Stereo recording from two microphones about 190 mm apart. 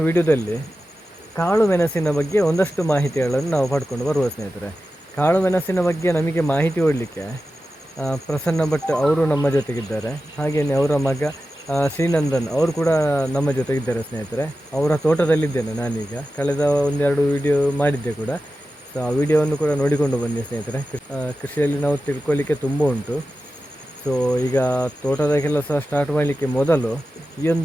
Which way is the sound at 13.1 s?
5° left (ahead or behind).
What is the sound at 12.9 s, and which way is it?
Speech, 15° left (ahead or behind).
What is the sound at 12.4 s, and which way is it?
Speech, centre (ahead or behind).